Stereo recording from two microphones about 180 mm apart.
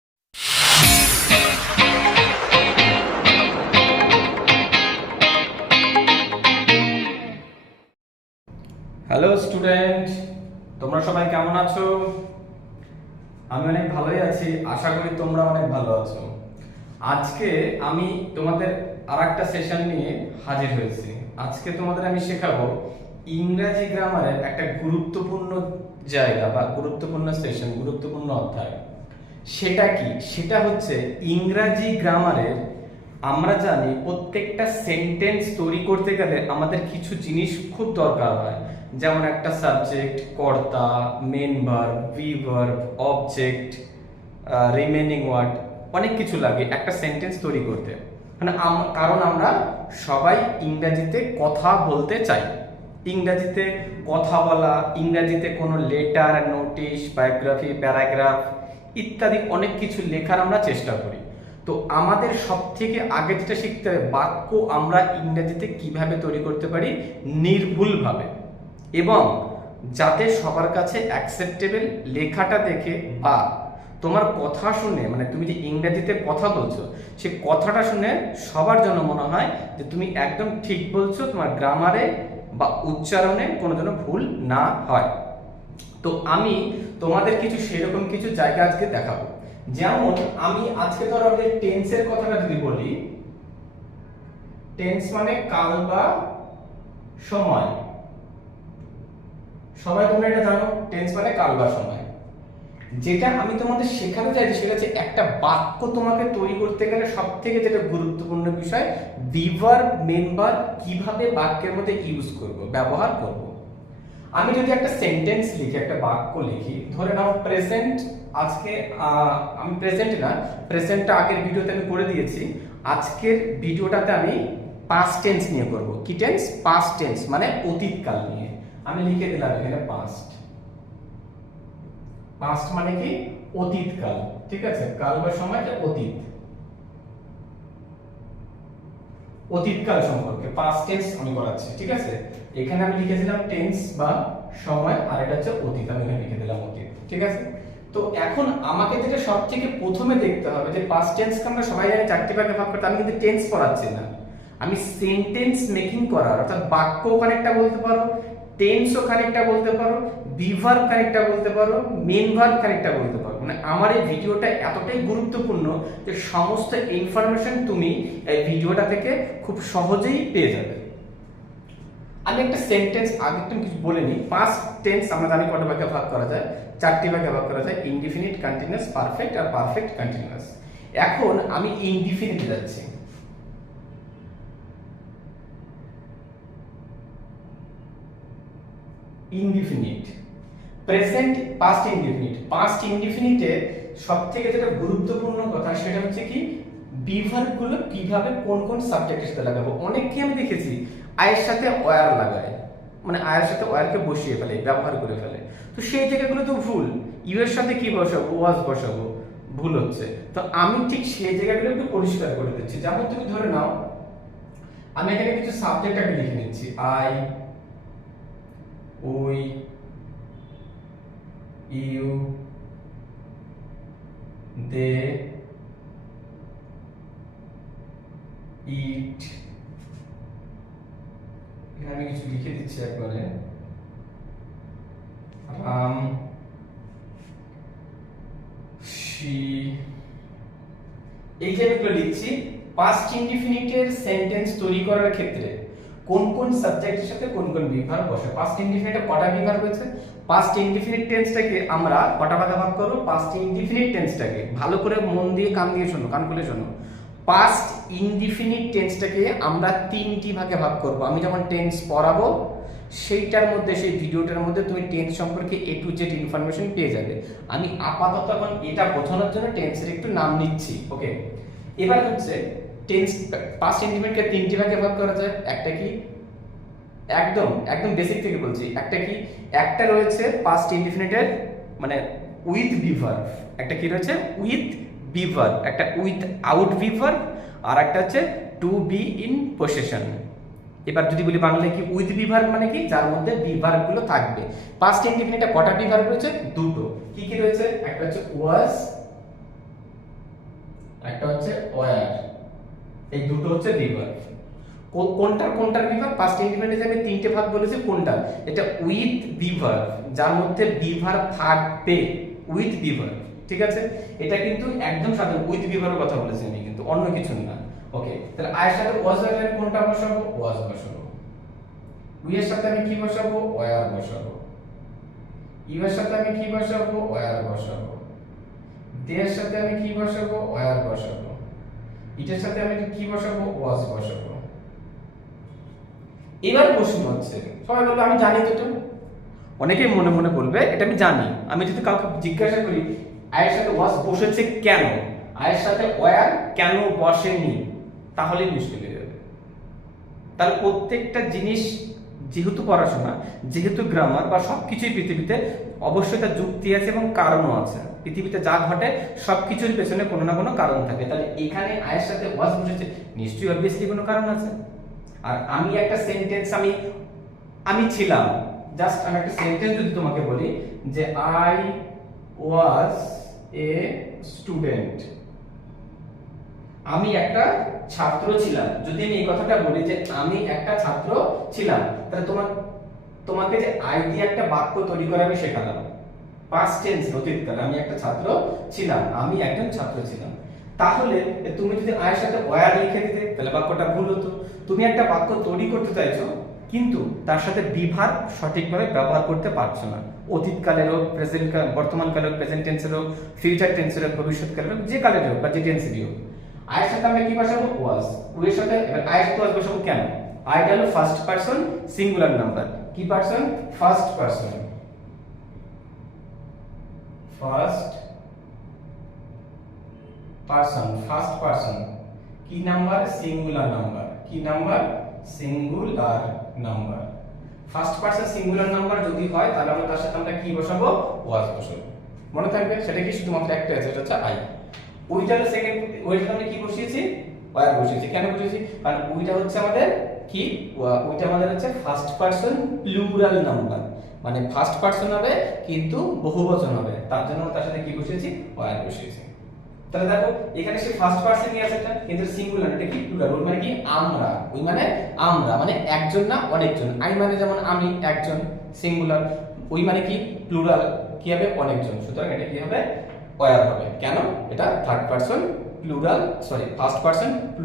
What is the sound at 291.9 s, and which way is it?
A woman's voice, 15° left (ahead or behind).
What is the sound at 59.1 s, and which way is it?
A man's voice, 5° right (ahead or behind).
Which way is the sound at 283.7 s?
Centre (ahead or behind).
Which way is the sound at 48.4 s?
15° left (ahead or behind).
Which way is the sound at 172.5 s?
25° left (ahead or behind).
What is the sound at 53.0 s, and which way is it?
A man's voice, 5° left (ahead or behind).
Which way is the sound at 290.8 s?
Centre (ahead or behind).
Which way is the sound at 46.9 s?
Centre (ahead or behind).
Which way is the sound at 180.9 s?
10° left (ahead or behind).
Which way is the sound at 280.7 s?
10° left (ahead or behind).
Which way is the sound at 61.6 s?
10° left (ahead or behind).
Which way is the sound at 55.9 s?
5° right (ahead or behind).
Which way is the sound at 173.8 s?
10° left (ahead or behind).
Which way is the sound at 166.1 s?
10° left (ahead or behind).